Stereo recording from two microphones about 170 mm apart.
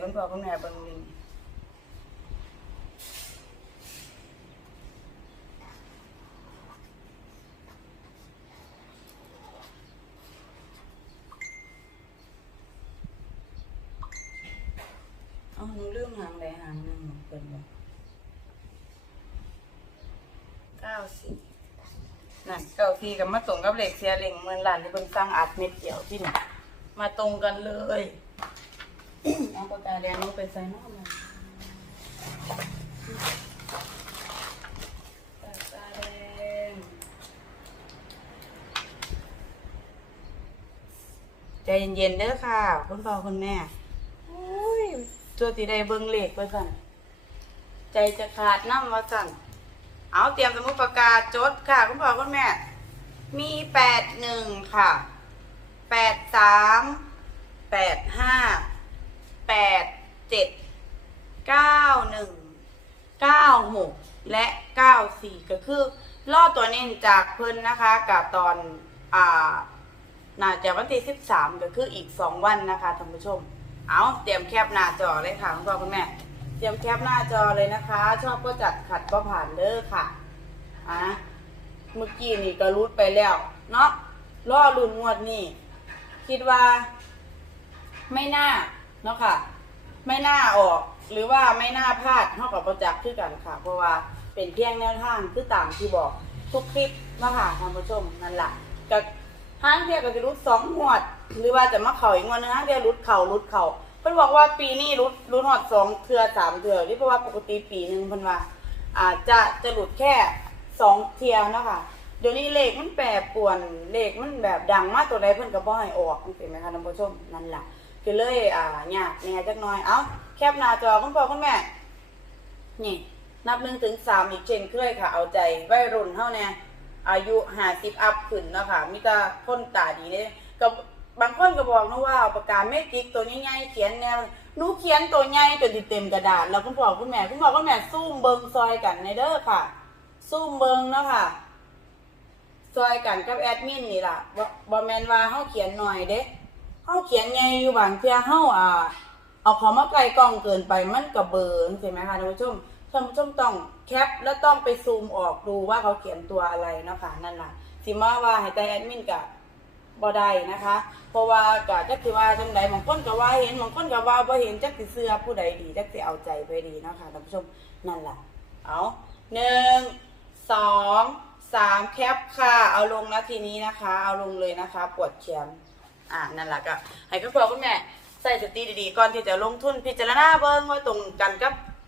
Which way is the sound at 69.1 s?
5° left (ahead or behind).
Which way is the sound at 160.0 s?
10° left (ahead or behind).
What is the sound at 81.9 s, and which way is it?
Speech, 10° left (ahead or behind).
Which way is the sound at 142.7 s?
10° left (ahead or behind).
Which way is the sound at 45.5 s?
5° left (ahead or behind).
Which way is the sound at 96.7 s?
15° left (ahead or behind).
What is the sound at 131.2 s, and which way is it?
A woman's voice, 15° left (ahead or behind).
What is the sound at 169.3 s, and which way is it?
A woman's voice, 5° left (ahead or behind).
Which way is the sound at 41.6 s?
Centre (ahead or behind).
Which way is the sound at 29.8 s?
15° left (ahead or behind).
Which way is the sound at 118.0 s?
10° left (ahead or behind).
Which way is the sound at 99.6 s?
10° left (ahead or behind).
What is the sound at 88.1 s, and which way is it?
Speech, 10° left (ahead or behind).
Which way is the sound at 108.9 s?
10° left (ahead or behind).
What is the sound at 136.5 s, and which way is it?
A woman's voice, 15° left (ahead or behind).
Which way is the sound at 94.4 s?
10° left (ahead or behind).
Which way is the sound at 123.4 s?
15° left (ahead or behind).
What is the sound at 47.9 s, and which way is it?
A woman's voice, 10° left (ahead or behind).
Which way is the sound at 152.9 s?
15° left (ahead or behind).